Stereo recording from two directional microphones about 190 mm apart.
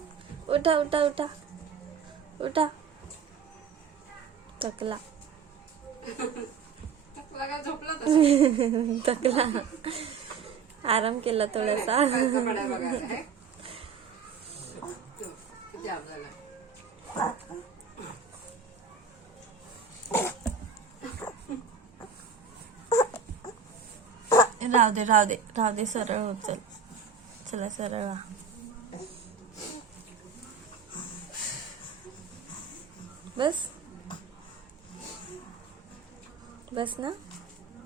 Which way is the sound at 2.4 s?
30° right (ahead or behind).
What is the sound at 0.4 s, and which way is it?
A woman's voice, 30° right (ahead or behind).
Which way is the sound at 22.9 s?
15° left (ahead or behind).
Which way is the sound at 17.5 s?
25° left (ahead or behind).